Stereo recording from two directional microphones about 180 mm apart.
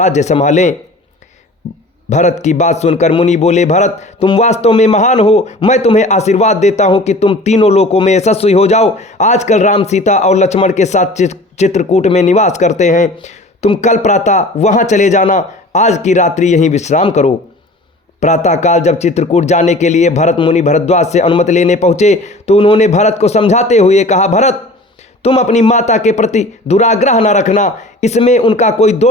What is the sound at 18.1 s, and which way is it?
A man's voice, 40° left (ahead or behind).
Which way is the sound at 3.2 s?
40° left (ahead or behind).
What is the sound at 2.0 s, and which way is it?
A man's voice, 40° left (ahead or behind).